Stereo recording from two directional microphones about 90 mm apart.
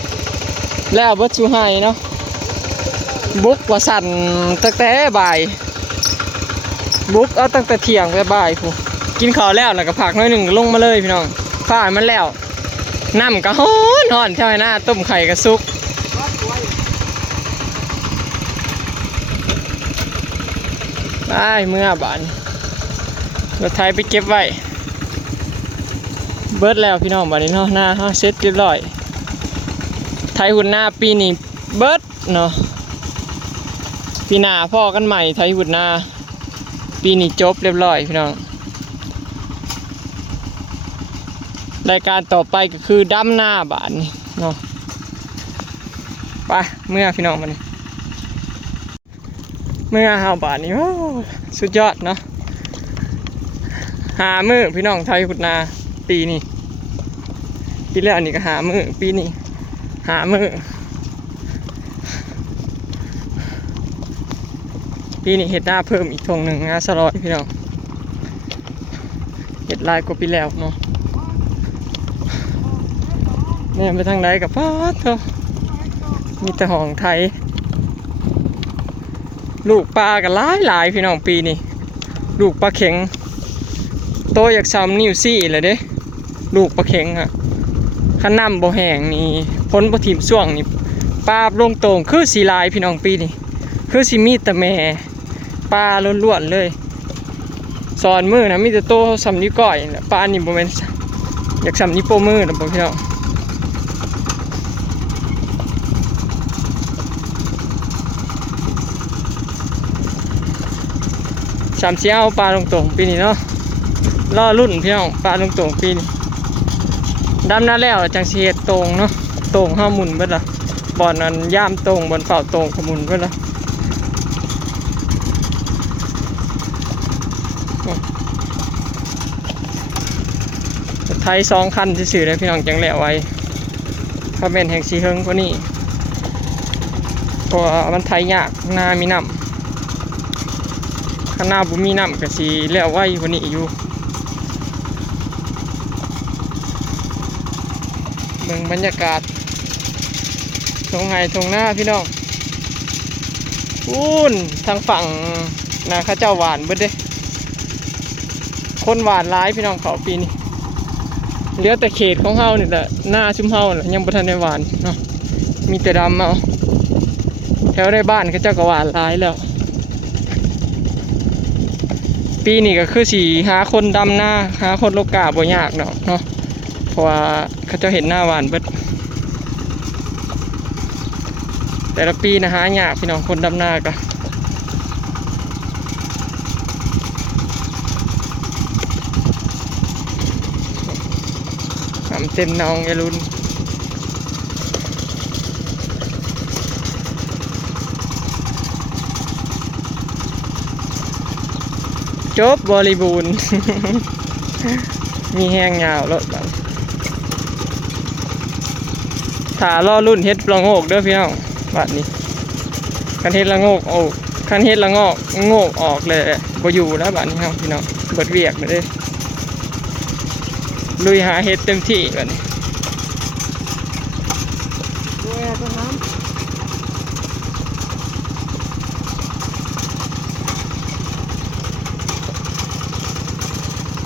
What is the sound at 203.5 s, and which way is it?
Speech, 20° right (ahead or behind).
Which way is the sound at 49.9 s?
30° right (ahead or behind).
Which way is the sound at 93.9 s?
25° right (ahead or behind).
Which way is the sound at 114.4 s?
20° right (ahead or behind).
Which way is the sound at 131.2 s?
30° right (ahead or behind).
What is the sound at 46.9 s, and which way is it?
Speech, 35° right (ahead or behind).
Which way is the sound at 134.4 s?
30° right (ahead or behind).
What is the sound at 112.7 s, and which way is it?
Speech, 45° right (ahead or behind).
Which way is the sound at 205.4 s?
40° right (ahead or behind).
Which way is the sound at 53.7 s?
25° right (ahead or behind).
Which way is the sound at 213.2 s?
20° right (ahead or behind).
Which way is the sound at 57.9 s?
30° right (ahead or behind).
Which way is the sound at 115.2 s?
25° right (ahead or behind).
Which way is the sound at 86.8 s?
20° right (ahead or behind).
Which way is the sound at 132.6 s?
10° right (ahead or behind).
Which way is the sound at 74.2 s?
30° right (ahead or behind).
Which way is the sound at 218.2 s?
30° right (ahead or behind).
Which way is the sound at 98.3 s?
35° right (ahead or behind).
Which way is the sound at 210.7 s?
10° right (ahead or behind).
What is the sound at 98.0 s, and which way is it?
Speech, 50° right (ahead or behind).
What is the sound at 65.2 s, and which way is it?
Speech, 25° right (ahead or behind).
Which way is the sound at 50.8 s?
20° right (ahead or behind).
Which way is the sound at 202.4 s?
45° right (ahead or behind).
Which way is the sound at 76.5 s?
30° right (ahead or behind).